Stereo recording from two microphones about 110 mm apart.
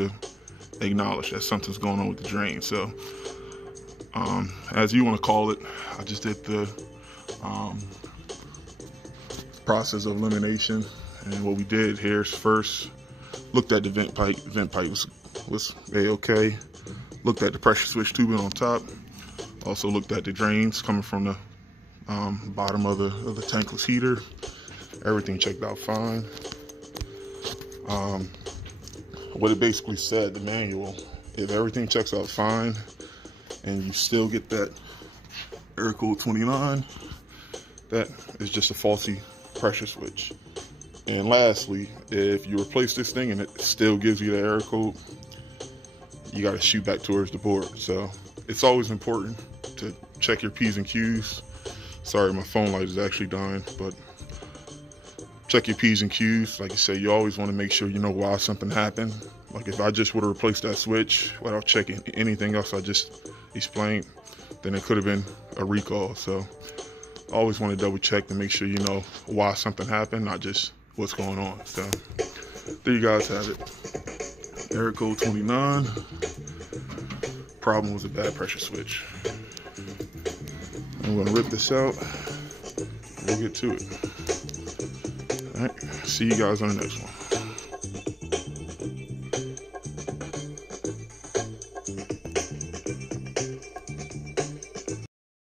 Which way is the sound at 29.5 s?
40° right (ahead or behind).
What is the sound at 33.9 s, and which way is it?
Speech, 60° right (ahead or behind).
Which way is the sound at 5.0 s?
5° right (ahead or behind).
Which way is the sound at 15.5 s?
30° right (ahead or behind).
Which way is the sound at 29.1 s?
45° right (ahead or behind).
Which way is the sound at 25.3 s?
5° right (ahead or behind).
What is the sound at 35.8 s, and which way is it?
Speech, 20° right (ahead or behind).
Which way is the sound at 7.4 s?
20° right (ahead or behind).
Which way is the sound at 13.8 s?
70° right (ahead or behind).